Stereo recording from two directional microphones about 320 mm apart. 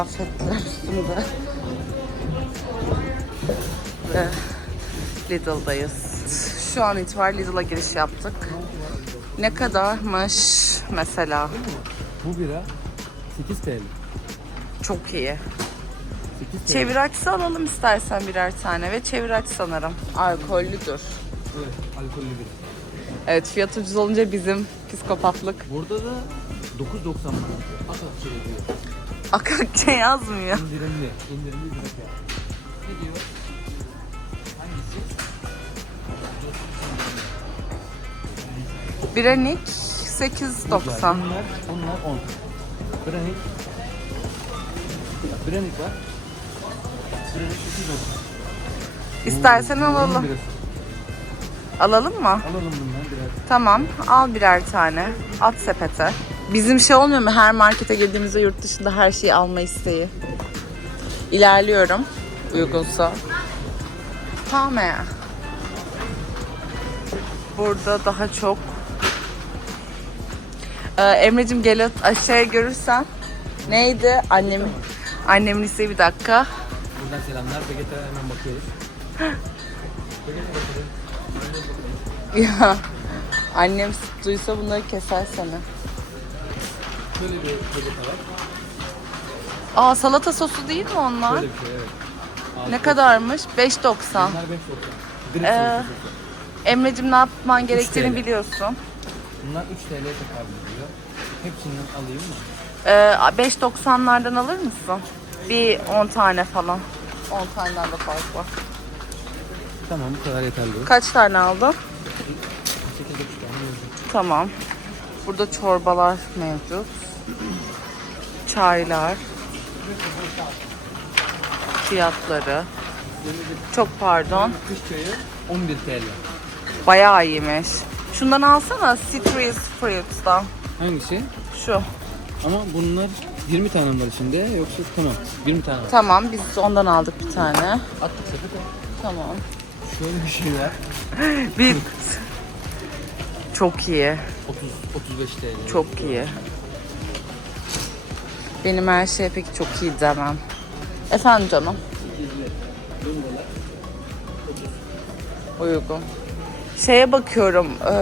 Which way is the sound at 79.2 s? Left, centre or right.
Centre.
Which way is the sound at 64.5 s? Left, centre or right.
Centre.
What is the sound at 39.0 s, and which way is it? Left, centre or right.
A woman's voice, centre.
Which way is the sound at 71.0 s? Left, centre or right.
Centre.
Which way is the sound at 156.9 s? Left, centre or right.
Centre.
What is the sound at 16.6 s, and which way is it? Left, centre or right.
Speech, centre.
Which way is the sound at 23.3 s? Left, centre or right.
Centre.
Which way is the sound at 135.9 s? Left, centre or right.
Centre.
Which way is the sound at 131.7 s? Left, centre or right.
Centre.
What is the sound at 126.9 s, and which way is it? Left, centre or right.
Speech, centre.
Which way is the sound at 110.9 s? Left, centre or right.
Centre.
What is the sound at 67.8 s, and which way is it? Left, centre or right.
Speech, centre.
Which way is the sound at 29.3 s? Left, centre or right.
Centre.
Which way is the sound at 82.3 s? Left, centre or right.
Centre.